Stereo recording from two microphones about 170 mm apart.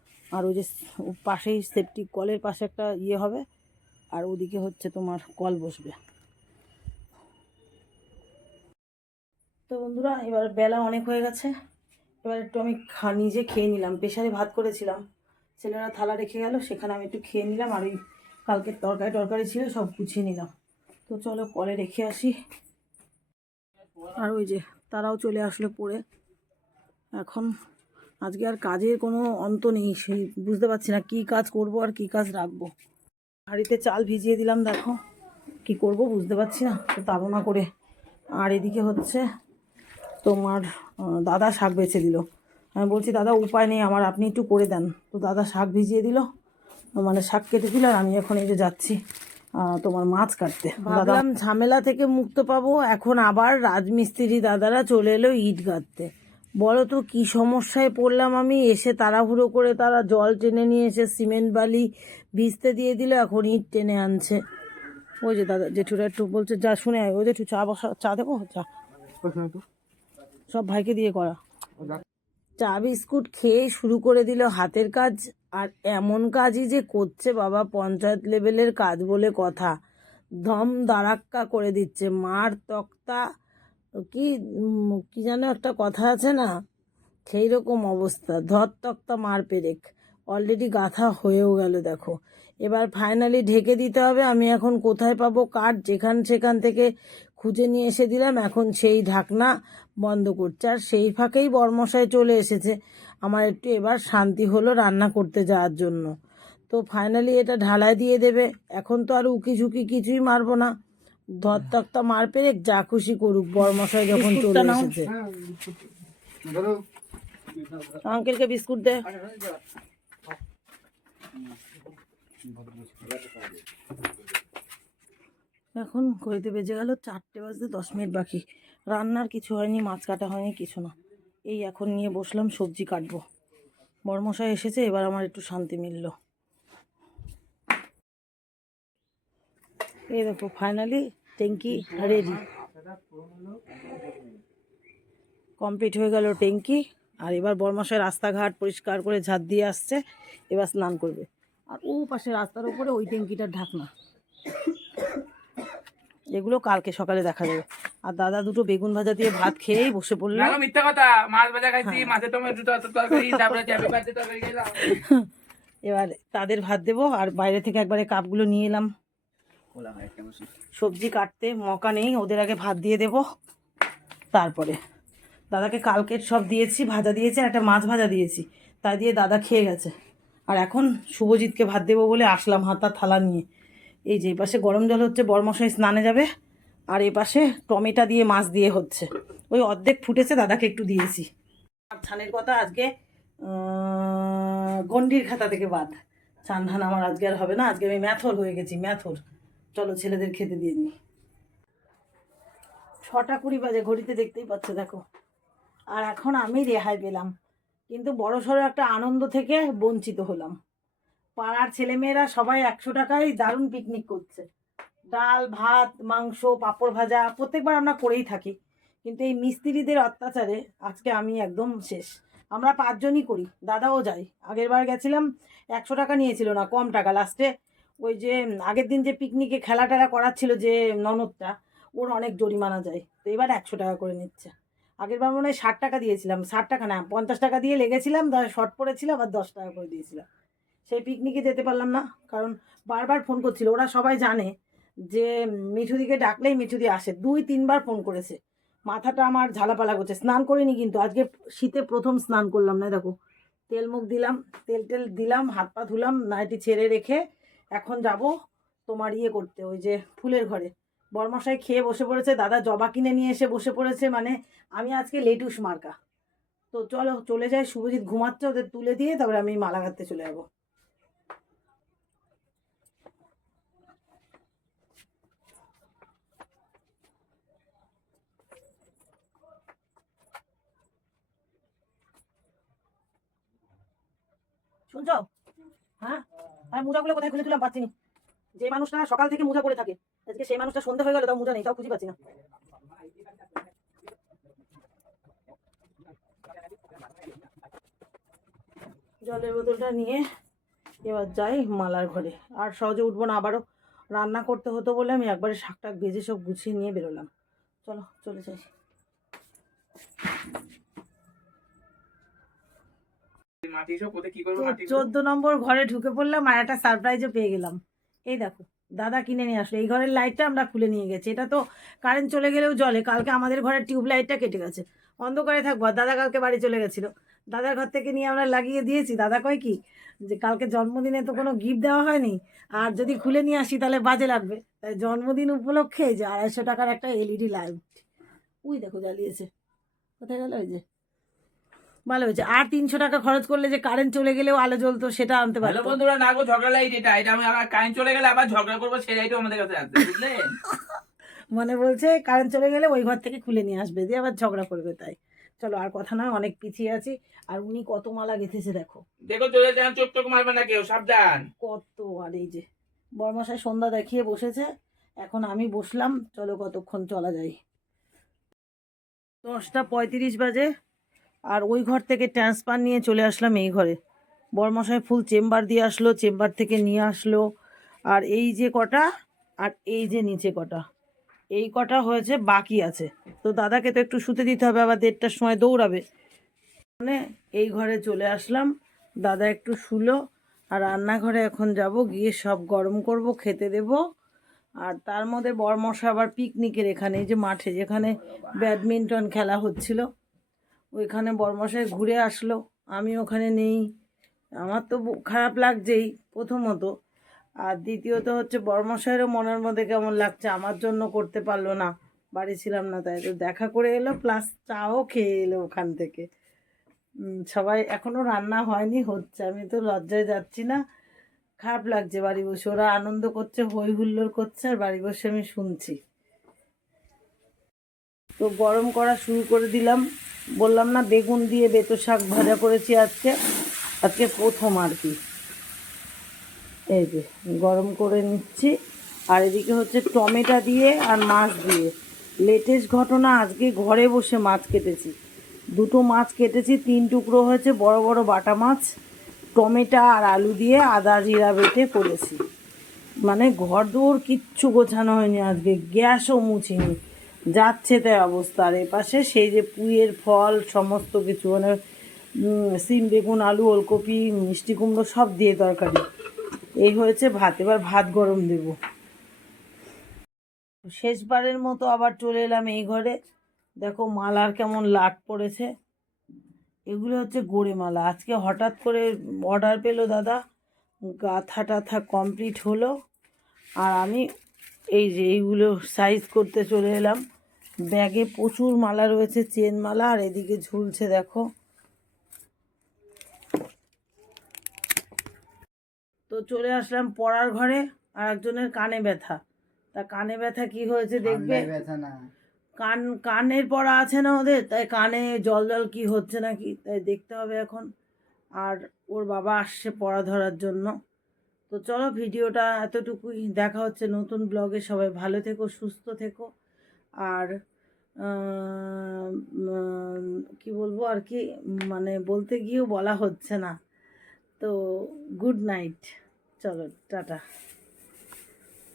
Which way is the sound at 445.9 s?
5° left (ahead or behind).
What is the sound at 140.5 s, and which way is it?
A woman's voice, 15° left (ahead or behind).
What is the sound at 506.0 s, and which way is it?
Speech, 10° left (ahead or behind).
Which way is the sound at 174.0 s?
5° right (ahead or behind).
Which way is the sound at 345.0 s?
5° right (ahead or behind).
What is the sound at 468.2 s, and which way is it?
A man's voice, centre (ahead or behind).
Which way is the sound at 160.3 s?
15° right (ahead or behind).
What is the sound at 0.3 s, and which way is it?
Speech, 10° left (ahead or behind).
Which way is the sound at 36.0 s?
15° left (ahead or behind).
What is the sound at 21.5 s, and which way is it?
Speech, 10° left (ahead or behind).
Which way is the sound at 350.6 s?
Centre (ahead or behind).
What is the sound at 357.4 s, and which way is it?
Speech, 35° left (ahead or behind).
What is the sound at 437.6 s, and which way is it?
Speech, centre (ahead or behind).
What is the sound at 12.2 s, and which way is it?
Speech, 5° left (ahead or behind).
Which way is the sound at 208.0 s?
Centre (ahead or behind).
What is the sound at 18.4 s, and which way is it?
Speech, 15° left (ahead or behind).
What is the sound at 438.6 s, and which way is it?
Speech, 15° left (ahead or behind).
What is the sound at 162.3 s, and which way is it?
Speech, centre (ahead or behind).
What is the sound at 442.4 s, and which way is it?
Speech, 15° left (ahead or behind).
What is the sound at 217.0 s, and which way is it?
A woman's voice, 5° right (ahead or behind).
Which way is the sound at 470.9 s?
15° left (ahead or behind).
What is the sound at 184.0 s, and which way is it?
A woman's voice, 5° right (ahead or behind).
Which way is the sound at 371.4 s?
10° right (ahead or behind).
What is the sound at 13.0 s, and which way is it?
Speech, 15° left (ahead or behind).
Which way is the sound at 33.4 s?
20° left (ahead or behind).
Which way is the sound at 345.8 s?
30° left (ahead or behind).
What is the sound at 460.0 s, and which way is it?
Speech, 10° left (ahead or behind).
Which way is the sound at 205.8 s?
Centre (ahead or behind).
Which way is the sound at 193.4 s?
Centre (ahead or behind).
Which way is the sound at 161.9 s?
10° right (ahead or behind).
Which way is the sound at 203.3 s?
10° right (ahead or behind).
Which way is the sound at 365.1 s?
30° left (ahead or behind).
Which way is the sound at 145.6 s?
10° left (ahead or behind).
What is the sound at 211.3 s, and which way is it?
Speech, 10° right (ahead or behind).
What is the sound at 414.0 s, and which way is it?
Speech, centre (ahead or behind).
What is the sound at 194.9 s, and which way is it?
A woman's voice, 5° left (ahead or behind).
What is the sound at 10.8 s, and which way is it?
Speech, 10° left (ahead or behind).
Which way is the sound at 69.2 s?
15° right (ahead or behind).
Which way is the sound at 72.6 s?
20° left (ahead or behind).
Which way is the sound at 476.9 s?
15° left (ahead or behind).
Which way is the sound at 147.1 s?
Centre (ahead or behind).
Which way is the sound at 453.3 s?
10° left (ahead or behind).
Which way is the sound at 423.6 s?
Centre (ahead or behind).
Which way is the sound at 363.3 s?
45° left (ahead or behind).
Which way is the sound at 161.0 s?
15° right (ahead or behind).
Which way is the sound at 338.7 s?
40° right (ahead or behind).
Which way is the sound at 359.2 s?
40° right (ahead or behind).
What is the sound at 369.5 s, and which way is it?
Speech, 5° left (ahead or behind).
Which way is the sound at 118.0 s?
Centre (ahead or behind).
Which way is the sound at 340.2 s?
30° right (ahead or behind).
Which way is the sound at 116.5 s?
10° right (ahead or behind).